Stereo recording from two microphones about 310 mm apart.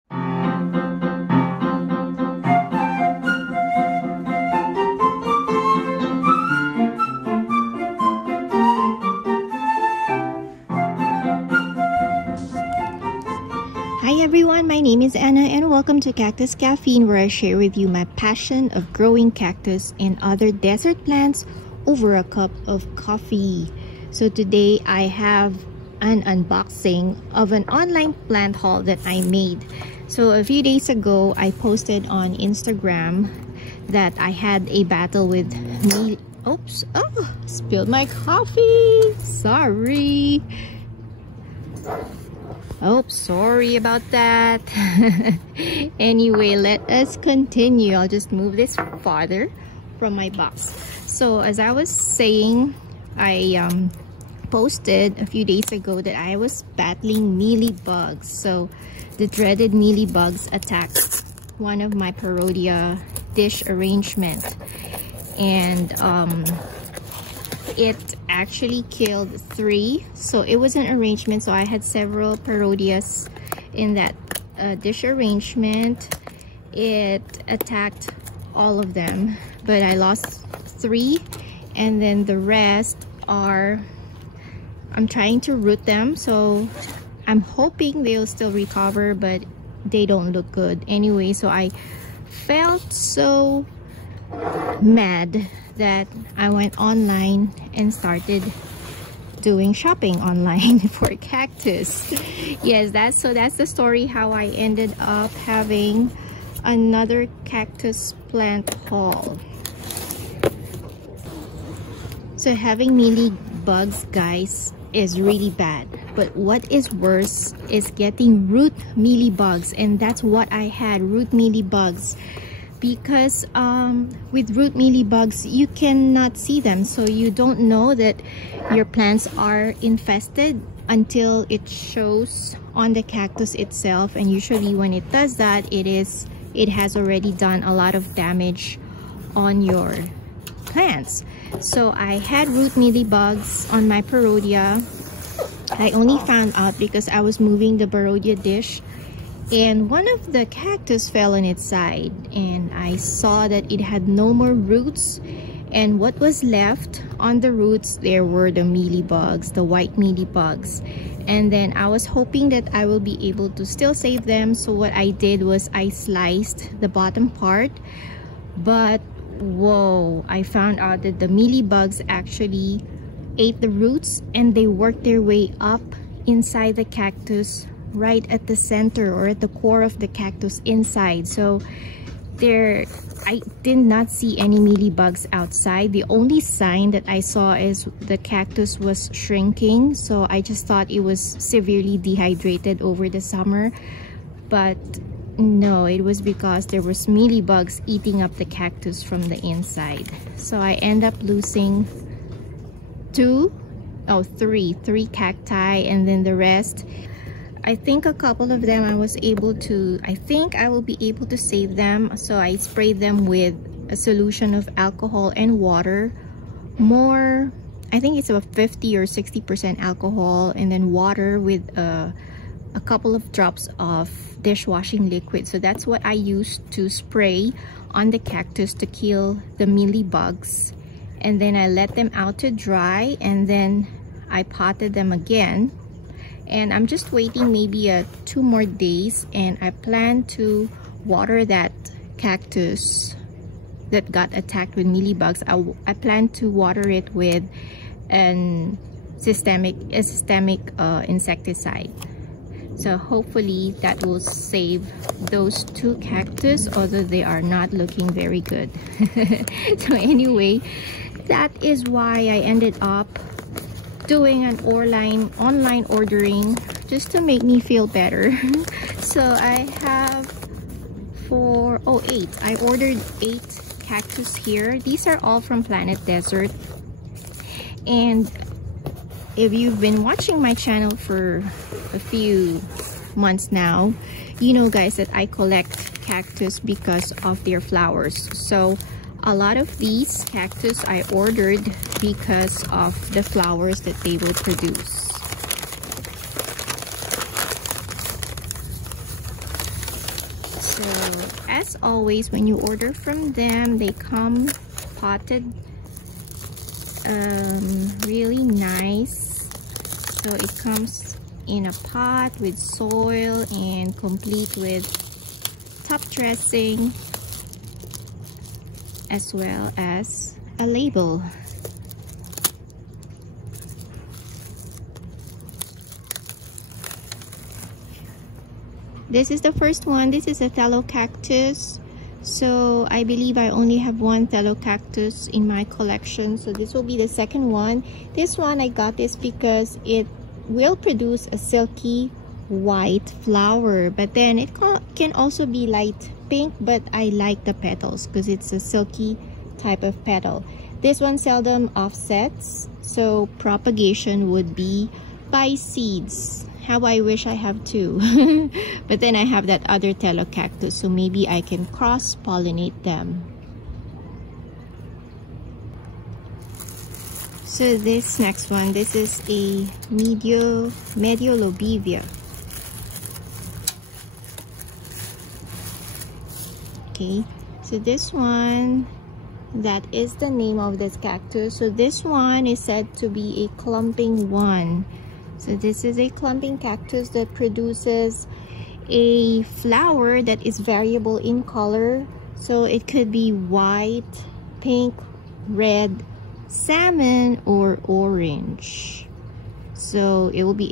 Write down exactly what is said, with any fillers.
Hi everyone, my name is Anna and welcome to Cactus Caffeine, where I share with you my passion of growing cactus and other desert plants over a cup of coffee. So today I have an unboxing of an online plant haul that I made. So a few days ago I posted on Instagram that I had a battle with me. Oops, oh, spilled my coffee. Sorry. Oh, sorry about that. Anyway, let us continue. I'll just move this farther from my box. So as I was saying, I um, posted a few days ago that I was battling mealybugs. So the dreaded mealybugs attacked one of my Perodia dish arrangement. And um, it actually killed three. So it was an arrangement, so I had several Perodias in that uh, dish arrangement. It attacked all of them, but I lost three, and then the rest are, I'm trying to root them, so I'm hoping they'll still recover, but they don't look good anyway. So I felt so mad that I went online and started doing shopping online for cactus. Yes, that's so that's the story how I ended up having another cactus plant haul. So having mealybugs, guys, is really bad, but what is worse is getting root mealybugs, and that's what I had, root mealybugs. Because um, with root mealybugs, you cannot see them, so you don't know that your plants are infested until it shows on the cactus itself. And usually when it does that, it is it has already done a lot of damage on your plants. So I had root mealybugs on my Perodia. I only found out because I was moving the Perodia dish, and one of the cactus fell on its side, and I saw that it had no more roots, and what was left on the roots, there were the mealybugs, the white mealybugs. And then I was hoping that I will be able to still save them, so what I did was I sliced the bottom part, but whoa, I found out that the mealybugs actually ate the roots, and they worked their way up inside the cactus, right at the center or at the core of the cactus inside. So there, I did not see any mealybugs outside. The only sign that I saw is the cactus was shrinking, so I just thought it was severely dehydrated over the summer, but no, it was because there was mealybugs eating up the cactus from the inside. So I end up losing two, oh three, three cacti, and then the rest, I think a couple of them I was able to, I think I will be able to save them. So I sprayed them with a solution of alcohol and water. More, I think it's about fifty or sixty percent alcohol, and then water with a, a couple of drops of dishwashing liquid. So that's what I used to spray on the cactus to kill the mealy bugs. And then I let them out to dry, and then I potted them again. And I'm just waiting maybe uh, two more days, and I plan to water that cactus that got attacked with mealybugs. I, I plan to water it with an systemic, a systemic uh, insecticide. So hopefully that will save those two cactus, although they are not looking very good. So anyway, that is why I ended up doing an online online ordering, just to make me feel better. So I have four, oh eight. I ordered eight cactus here. These are all from Planet Desert. And if you've been watching my channel for a few months now, you know guys that I collect cactus because of their flowers. So a lot of these cactus I ordered because of the flowers that they will produce. So as always, when you order from them, they come potted um, really nice. So it comes in a pot with soil and complete with top dressing, as well as a label. This is the first one. This is a Thelocactus. So I believe I only have one Thelocactus in my collection. So this will be the second one. This one I got this because it will produce a silky white flower, but then it can also be light pink, but I like the petals because it's a silky type of petal. This one seldom offsets, so propagation would be by seeds. How I wish I have two. But then I have that other Thelocactus, so maybe I can cross-pollinate them. So this next one, this is a Medio, Medio Lobivia. Okay, so this one, that is the name of this cactus. So this one is said to be a clumping one. So this is a clumping cactus that produces a flower that is variable in color. So it could be white, pink, red, salmon, or orange. So it will be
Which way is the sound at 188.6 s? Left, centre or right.
Left.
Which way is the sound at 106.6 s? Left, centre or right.
Left.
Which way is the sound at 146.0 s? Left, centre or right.
Left.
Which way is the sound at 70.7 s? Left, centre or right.
Left.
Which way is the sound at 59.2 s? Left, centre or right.
Left.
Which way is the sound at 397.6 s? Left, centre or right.
Right.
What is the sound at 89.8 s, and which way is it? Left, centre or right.
A woman's voice, left.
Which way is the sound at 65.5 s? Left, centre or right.
Right.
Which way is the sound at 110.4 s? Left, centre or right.
Centre.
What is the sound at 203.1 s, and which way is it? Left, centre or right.
A woman's voice, left.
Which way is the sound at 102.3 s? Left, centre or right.
Left.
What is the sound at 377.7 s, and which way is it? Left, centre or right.
A woman's voice, centre.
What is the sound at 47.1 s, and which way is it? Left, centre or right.
A woman's voice, left.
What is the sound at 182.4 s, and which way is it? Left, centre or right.
A woman's voice, left.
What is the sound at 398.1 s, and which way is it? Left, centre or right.
Speech, left.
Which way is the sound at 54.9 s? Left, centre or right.
Left.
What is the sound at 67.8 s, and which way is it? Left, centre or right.
A woman's voice, left.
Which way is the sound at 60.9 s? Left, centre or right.
Centre.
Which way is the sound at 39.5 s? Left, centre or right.
Left.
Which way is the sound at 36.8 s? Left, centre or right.
Left.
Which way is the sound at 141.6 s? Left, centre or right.
Left.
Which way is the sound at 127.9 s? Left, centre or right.
Left.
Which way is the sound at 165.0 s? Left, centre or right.
Left.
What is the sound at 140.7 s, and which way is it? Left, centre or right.
A woman's voice, left.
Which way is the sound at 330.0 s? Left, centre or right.
Left.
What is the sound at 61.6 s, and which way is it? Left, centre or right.
A woman's voice, left.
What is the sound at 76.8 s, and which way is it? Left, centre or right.
A woman's voice, left.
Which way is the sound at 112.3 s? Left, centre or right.
Left.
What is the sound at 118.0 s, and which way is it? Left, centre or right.
A woman's voice, left.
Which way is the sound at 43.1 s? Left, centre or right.
Left.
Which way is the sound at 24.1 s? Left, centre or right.
Left.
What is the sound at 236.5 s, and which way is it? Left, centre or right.
Speech, left.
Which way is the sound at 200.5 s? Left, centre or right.
Left.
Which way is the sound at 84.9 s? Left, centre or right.
Left.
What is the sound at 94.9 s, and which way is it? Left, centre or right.
A woman's voice, left.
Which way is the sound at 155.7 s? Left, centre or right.
Left.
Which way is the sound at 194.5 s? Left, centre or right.
Left.